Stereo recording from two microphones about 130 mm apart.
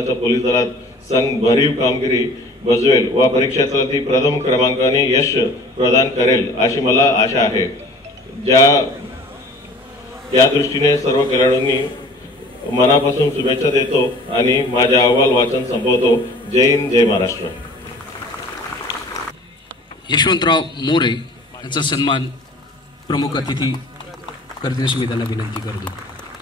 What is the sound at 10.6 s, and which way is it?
A man's voice, 30° left (ahead or behind).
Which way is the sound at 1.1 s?
25° left (ahead or behind).